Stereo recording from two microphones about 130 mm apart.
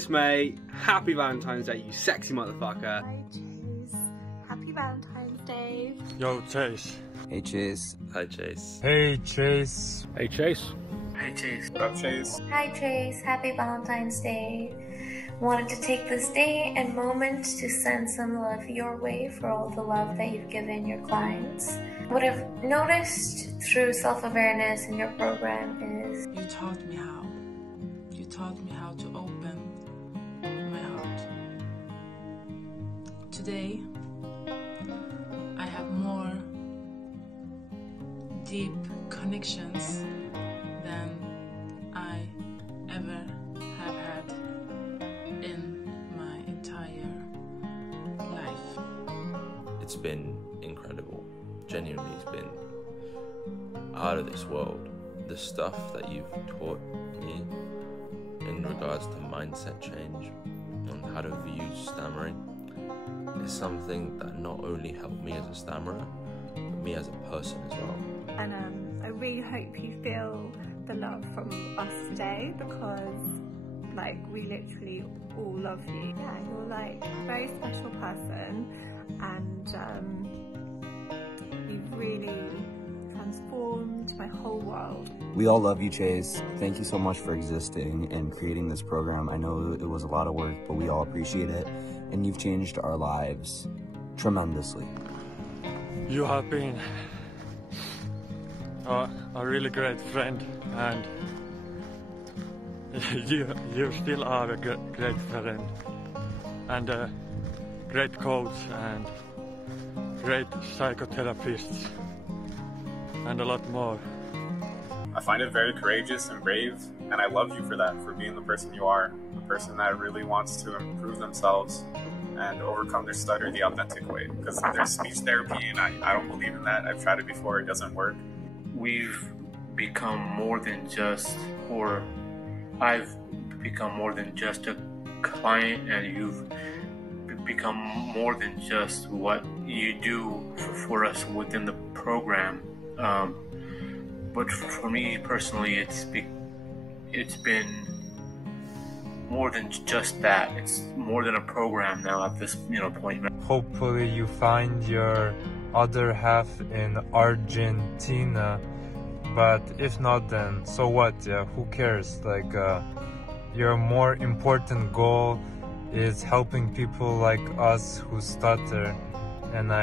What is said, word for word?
Mate, happy Valentine's Day, you sexy motherfucker. Hi Chase, happy Valentine's Day. Yo Chase. Hey Chase. Hi Chase. Hey Chase. Hey Chase. Hey Chase. Love Chase. Hi Chase, happy Valentine's Day. Wanted to take this day and moment to send some love your way for all the love that you've given your clients. What I've noticed through self-awareness in your program is you taught me how. You taught me how to open my heart. Today, I have more deep connections than I ever have had in my entire life. It's been incredible. Genuinely, it's been out of this world. The stuff that you've taught me in regards to mindset change and how to view stammering is something that not only helped me as a stammerer, but me as a person as well. And um, I really hope you feel the love from us today, because like we literally all love you. Yeah, you're like a very special person, and um, you've really transformed my whole world. We all love you, Chase. Thank you so much for existing and creating this program. I know it was a lot of work, but we all appreciate it, and you've changed our lives tremendously. You have been uh, a really great friend, and you, you still are a great friend, and a great coach, and great psychotherapist, and a lot more. I find it very courageous and brave, and I love you for that, for being the person you are, the person that really wants to improve themselves and overcome their stutter the authentic way. Because there's speech therapy, and I, I don't believe in that. I've tried it before, it doesn't work. We've become more than just, or I've become more than just a client, and you've become more than just what you do for, for us within the program. Um, but for me personally, it's be, it's been more than just that. It's more than a program now at this you know point. Hopefully, you find your other half in Argentina. But if not, then so what? Yeah, who cares? Like, uh, your more important goal is helping people like us who stutter, and I.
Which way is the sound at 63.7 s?
Centre (ahead or behind).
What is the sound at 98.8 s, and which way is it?
Speech, 5° left (ahead or behind).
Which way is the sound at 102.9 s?
10° left (ahead or behind).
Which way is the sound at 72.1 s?
20° left (ahead or behind).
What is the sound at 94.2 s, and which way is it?
Speech, 25° right (ahead or behind).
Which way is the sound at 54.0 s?
Centre (ahead or behind).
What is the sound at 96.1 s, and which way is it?
Speech, 10° left (ahead or behind).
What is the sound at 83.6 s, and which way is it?
Speech, 20° left (ahead or behind).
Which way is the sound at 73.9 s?
20° left (ahead or behind).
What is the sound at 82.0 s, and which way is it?
Music, 20° left (ahead or behind).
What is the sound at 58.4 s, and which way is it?
Speech, centre (ahead or behind).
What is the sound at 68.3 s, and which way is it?
Speech, 20° left (ahead or behind).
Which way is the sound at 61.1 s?
Centre (ahead or behind).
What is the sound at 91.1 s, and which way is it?
Speech, 25° left (ahead or behind).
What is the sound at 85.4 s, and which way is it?
Speech, 25° left (ahead or behind).